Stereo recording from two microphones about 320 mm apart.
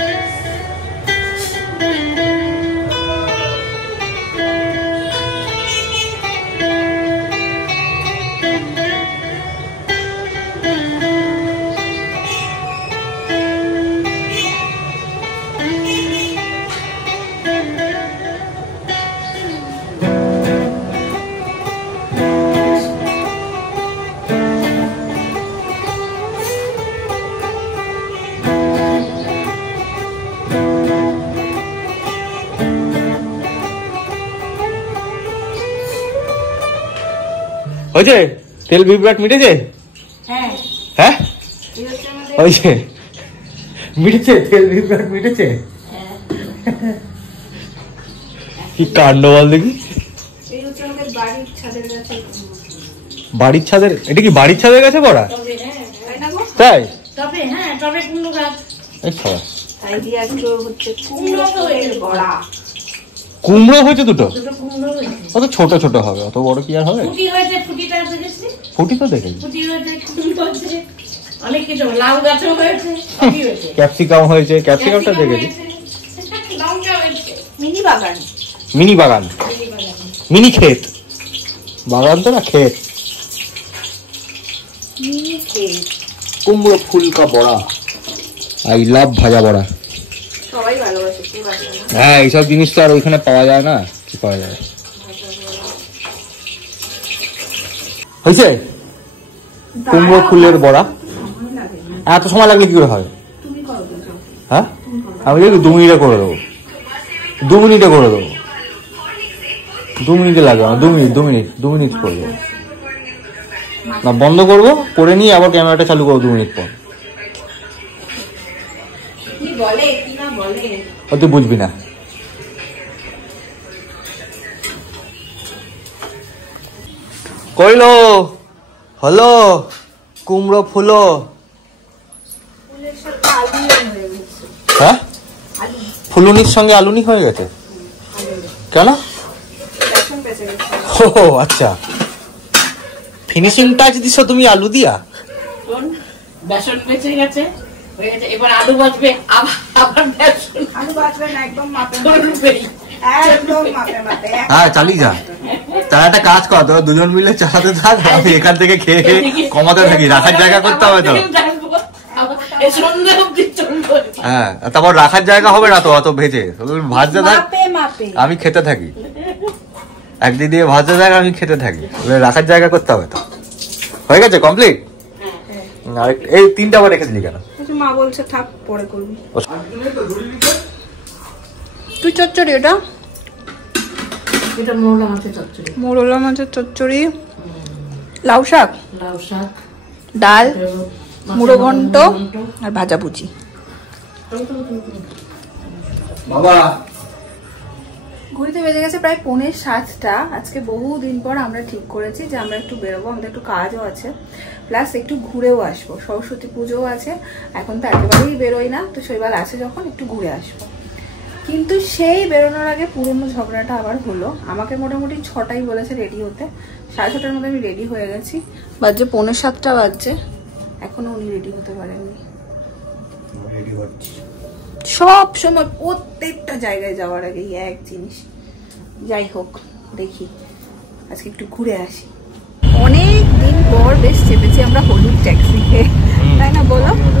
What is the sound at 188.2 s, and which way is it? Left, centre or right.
A man's voice, centre.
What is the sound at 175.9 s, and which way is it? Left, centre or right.
Speech, centre.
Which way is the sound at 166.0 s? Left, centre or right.
Centre.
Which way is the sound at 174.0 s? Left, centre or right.
Centre.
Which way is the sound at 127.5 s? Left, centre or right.
Centre.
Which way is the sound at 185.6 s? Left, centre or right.
Centre.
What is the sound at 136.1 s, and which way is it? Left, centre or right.
Speech, centre.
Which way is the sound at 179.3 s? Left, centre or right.
Centre.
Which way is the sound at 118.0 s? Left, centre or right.
Centre.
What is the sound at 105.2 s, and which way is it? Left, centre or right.
A man's voice, centre.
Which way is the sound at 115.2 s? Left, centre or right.
Centre.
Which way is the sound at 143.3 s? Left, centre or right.
Centre.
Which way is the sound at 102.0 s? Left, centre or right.
Centre.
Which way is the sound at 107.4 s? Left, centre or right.
Centre.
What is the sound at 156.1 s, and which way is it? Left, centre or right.
A man's voice, centre.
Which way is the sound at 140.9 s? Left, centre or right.
Centre.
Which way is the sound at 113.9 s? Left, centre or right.
Centre.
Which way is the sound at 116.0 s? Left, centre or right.
Centre.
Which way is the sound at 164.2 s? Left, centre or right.
Centre.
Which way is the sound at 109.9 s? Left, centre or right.
Centre.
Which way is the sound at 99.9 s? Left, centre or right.
Centre.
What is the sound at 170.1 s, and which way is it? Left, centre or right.
A man's voice, centre.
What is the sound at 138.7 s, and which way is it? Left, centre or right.
Speech, centre.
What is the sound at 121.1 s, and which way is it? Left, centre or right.
Speech, centre.